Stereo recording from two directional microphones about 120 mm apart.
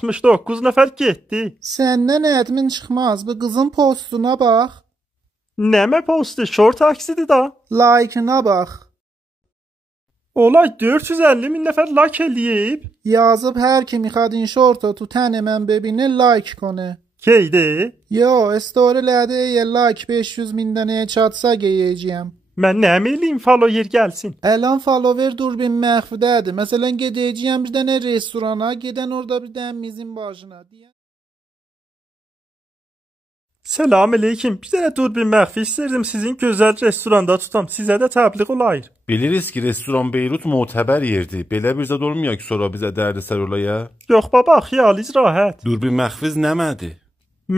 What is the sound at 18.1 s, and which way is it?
Speech, 30° right (ahead or behind).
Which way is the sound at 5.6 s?
5° left (ahead or behind).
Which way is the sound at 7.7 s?
25° right (ahead or behind).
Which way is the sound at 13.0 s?
30° right (ahead or behind).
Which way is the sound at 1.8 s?
30° right (ahead or behind).